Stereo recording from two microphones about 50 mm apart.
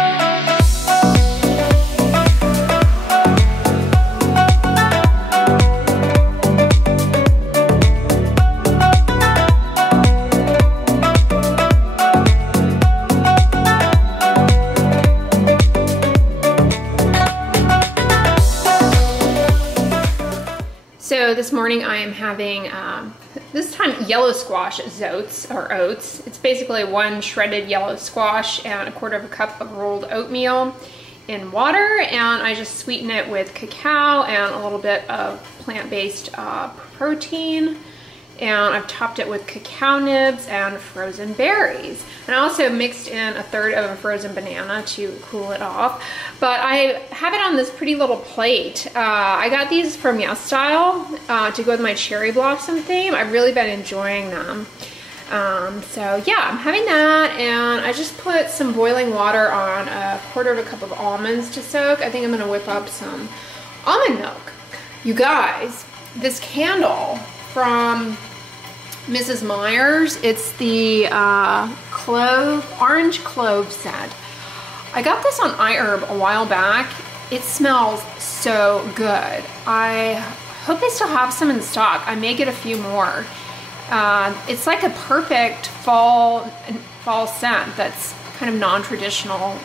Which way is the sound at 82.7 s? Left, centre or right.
Centre.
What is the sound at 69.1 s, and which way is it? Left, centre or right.
Speech, centre.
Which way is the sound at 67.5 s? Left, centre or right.
Centre.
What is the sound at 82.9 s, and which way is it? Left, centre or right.
Speech, centre.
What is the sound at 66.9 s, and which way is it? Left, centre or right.
Speech, centre.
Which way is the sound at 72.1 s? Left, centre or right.
Centre.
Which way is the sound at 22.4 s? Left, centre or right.
Centre.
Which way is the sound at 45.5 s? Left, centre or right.
Centre.